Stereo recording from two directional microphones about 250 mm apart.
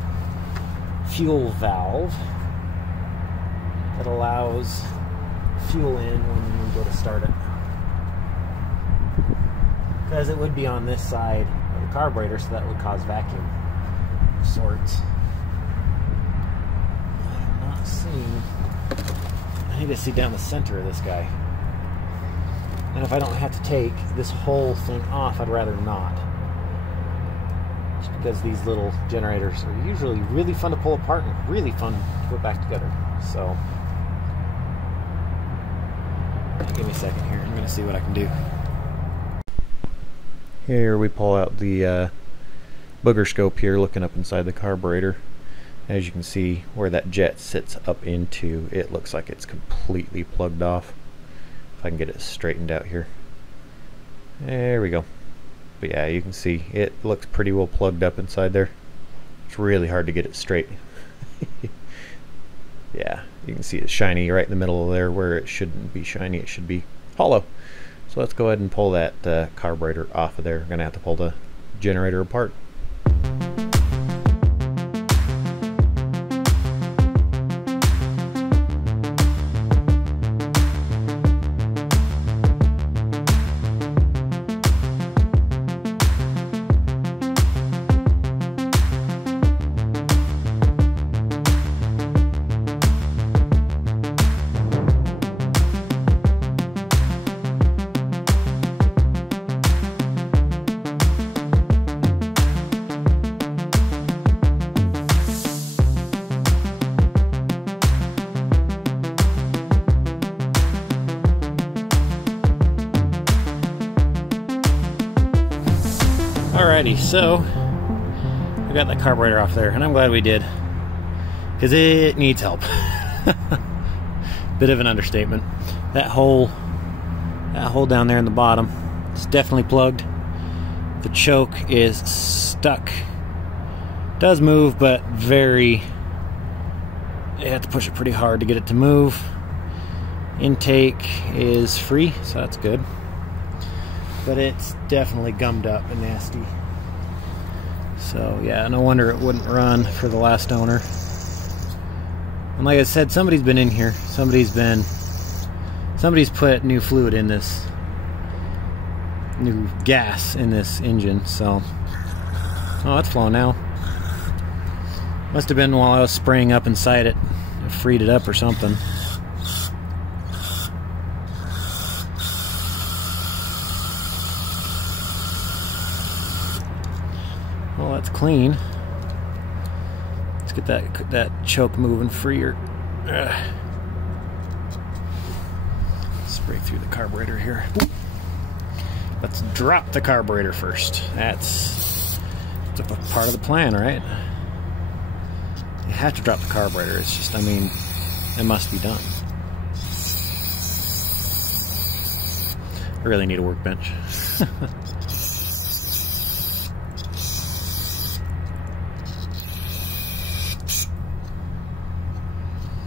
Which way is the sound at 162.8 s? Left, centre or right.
Left.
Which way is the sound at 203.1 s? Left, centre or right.
Left.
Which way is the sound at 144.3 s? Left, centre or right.
Left.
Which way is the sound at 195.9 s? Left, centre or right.
Left.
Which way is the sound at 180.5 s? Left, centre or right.
Left.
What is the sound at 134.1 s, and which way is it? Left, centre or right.
Speech, left.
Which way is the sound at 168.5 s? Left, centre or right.
Centre.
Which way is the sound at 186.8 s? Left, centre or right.
Left.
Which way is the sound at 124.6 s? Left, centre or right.
Left.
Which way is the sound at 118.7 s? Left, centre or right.
Centre.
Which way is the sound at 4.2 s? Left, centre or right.
Centre.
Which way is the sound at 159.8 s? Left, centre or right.
Left.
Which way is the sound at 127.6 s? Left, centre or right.
Centre.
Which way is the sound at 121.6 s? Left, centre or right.
Left.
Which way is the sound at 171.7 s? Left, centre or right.
Centre.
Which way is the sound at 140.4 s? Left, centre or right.
Left.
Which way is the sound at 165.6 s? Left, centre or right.
Left.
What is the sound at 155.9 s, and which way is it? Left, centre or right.
Speech, left.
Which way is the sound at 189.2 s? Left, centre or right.
Left.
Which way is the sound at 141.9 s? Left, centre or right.
Left.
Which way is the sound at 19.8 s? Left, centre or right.
Left.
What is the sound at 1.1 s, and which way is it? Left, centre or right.
Speech, left.